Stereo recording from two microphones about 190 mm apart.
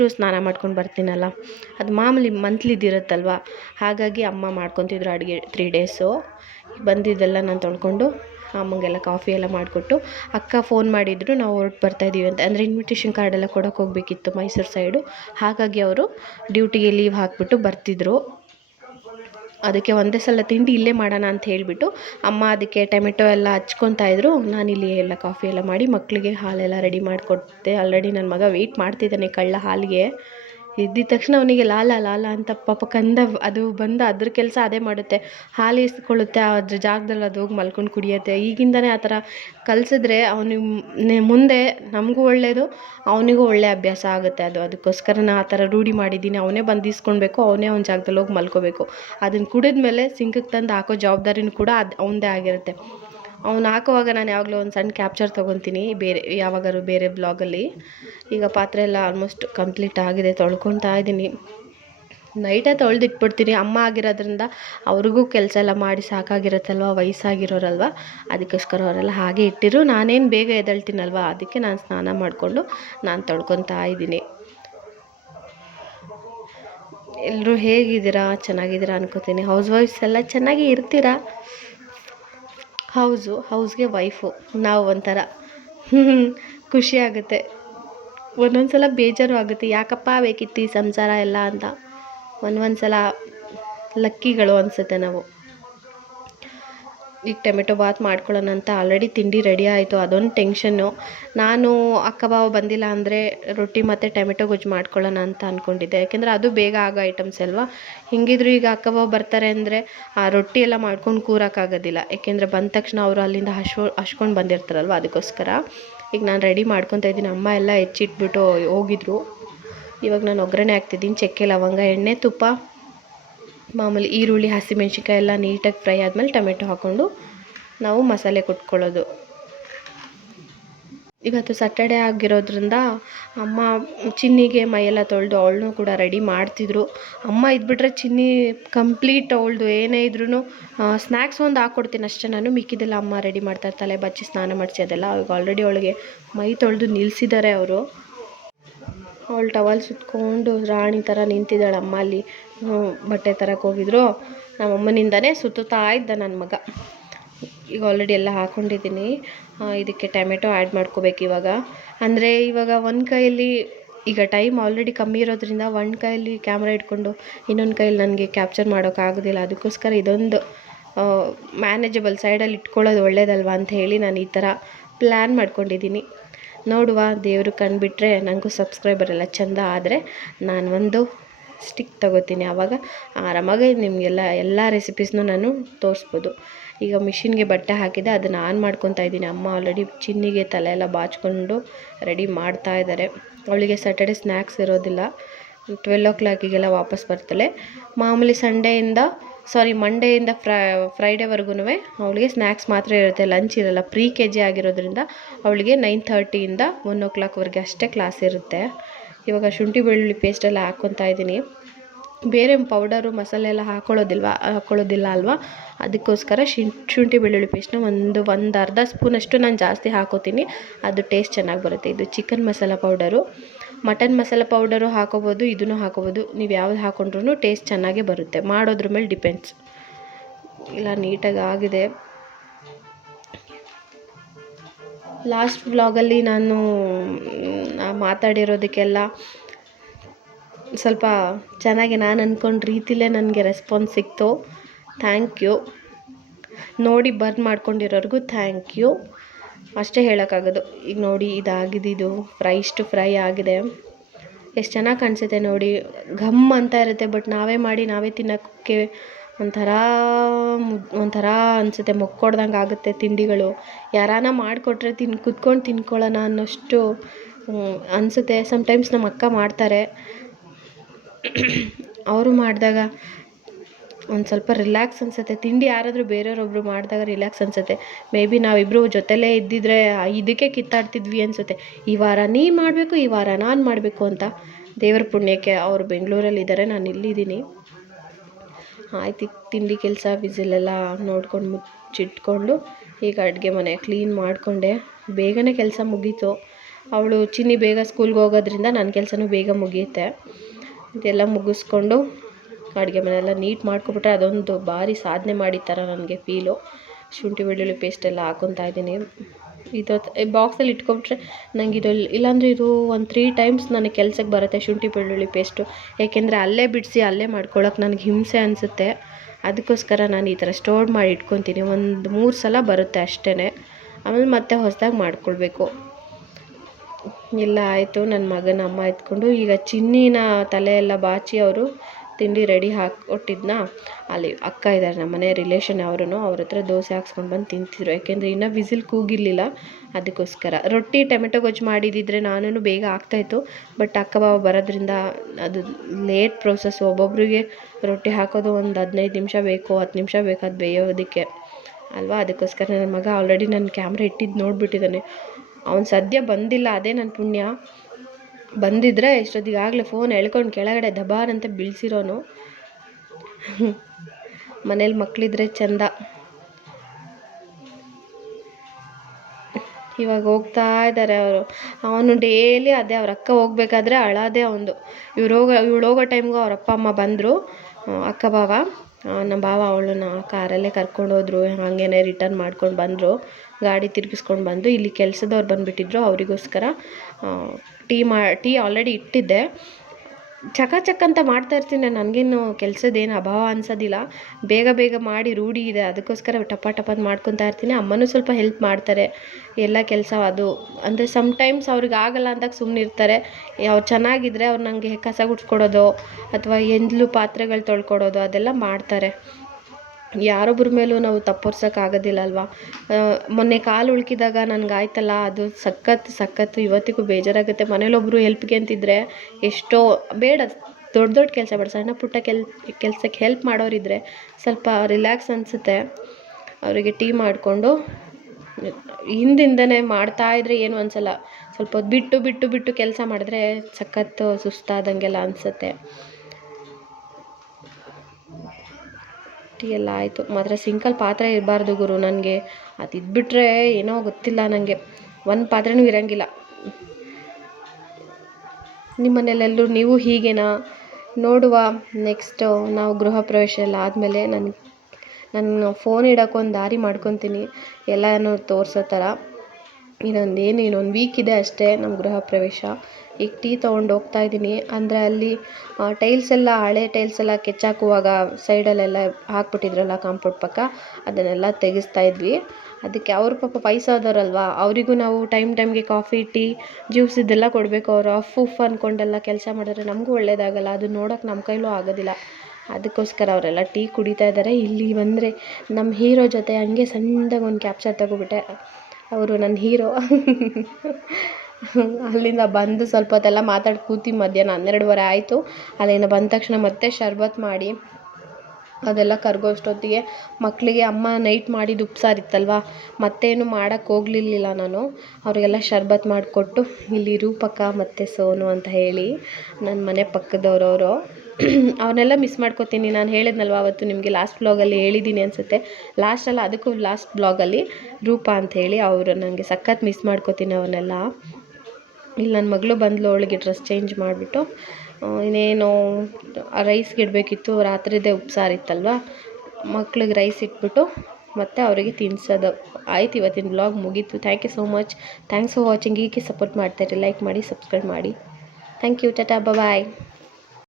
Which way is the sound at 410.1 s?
35° right (ahead or behind).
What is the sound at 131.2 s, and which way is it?
Speech, 45° right (ahead or behind).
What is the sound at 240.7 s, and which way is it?
A woman's voice, 40° right (ahead or behind).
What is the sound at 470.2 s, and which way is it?
A woman's voice, 20° right (ahead or behind).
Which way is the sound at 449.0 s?
25° right (ahead or behind).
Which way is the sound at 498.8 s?
20° right (ahead or behind).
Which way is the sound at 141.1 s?
50° right (ahead or behind).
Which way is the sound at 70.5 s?
45° right (ahead or behind).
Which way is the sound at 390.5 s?
35° right (ahead or behind).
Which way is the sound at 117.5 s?
45° right (ahead or behind).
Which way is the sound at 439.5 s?
30° right (ahead or behind).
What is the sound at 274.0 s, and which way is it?
A woman's voice, 35° right (ahead or behind).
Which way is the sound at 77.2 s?
45° right (ahead or behind).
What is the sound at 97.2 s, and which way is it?
Speech, 40° right (ahead or behind).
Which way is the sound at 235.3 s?
30° right (ahead or behind).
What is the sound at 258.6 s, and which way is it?
A woman's voice, 35° right (ahead or behind).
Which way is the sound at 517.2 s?
30° right (ahead or behind).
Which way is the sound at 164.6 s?
40° right (ahead or behind).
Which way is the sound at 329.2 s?
35° right (ahead or behind).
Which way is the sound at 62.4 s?
45° right (ahead or behind).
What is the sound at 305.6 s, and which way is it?
Speech, 30° right (ahead or behind).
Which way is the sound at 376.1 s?
35° right (ahead or behind).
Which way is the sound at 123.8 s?
45° right (ahead or behind).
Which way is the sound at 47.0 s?
40° right (ahead or behind).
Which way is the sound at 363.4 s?
25° right (ahead or behind).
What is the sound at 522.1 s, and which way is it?
Speech, 30° right (ahead or behind).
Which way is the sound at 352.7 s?
35° right (ahead or behind).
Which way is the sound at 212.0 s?
40° right (ahead or behind).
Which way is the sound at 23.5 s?
40° right (ahead or behind).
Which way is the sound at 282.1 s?
40° right (ahead or behind).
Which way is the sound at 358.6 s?
35° right (ahead or behind).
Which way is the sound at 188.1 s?
40° right (ahead or behind).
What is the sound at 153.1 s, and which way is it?
Speech, 40° right (ahead or behind).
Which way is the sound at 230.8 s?
40° right (ahead or behind).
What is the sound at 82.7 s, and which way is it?
A woman's voice, 40° right (ahead or behind).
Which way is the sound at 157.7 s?
35° right (ahead or behind).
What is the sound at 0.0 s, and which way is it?
A woman's voice, 45° right (ahead or behind).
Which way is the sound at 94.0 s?
40° right (ahead or behind).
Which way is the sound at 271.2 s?
30° right (ahead or behind).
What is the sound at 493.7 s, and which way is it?
A woman's voice, 20° right (ahead or behind).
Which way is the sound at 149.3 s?
40° right (ahead or behind).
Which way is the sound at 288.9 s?
35° right (ahead or behind).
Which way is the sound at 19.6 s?
40° right (ahead or behind).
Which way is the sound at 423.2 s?
35° right (ahead or behind).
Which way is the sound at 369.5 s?
35° right (ahead or behind).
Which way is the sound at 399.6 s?
35° right (ahead or behind).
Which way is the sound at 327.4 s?
35° right (ahead or behind).